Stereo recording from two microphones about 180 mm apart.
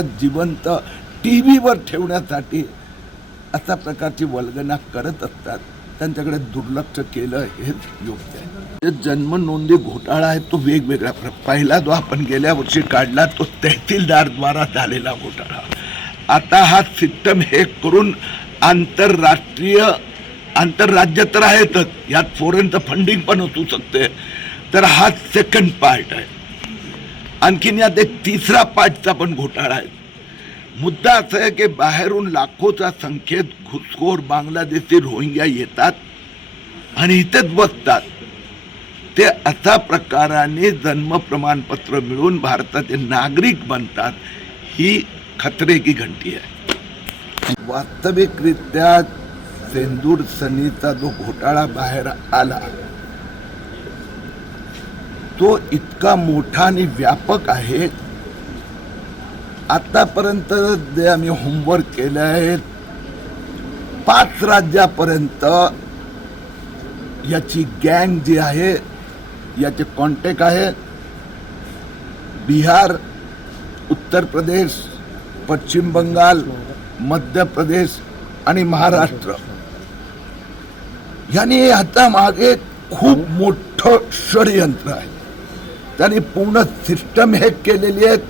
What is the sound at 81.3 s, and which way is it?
A man's voice, 10° right (ahead or behind).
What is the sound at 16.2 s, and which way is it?
A man's voice, 5° right (ahead or behind).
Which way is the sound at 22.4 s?
5° right (ahead or behind).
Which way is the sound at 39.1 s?
5° right (ahead or behind).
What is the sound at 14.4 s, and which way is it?
A man's voice, 15° right (ahead or behind).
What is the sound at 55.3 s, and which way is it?
A man's voice, 10° right (ahead or behind).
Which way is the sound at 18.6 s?
5° right (ahead or behind).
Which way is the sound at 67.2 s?
10° right (ahead or behind).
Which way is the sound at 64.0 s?
10° right (ahead or behind).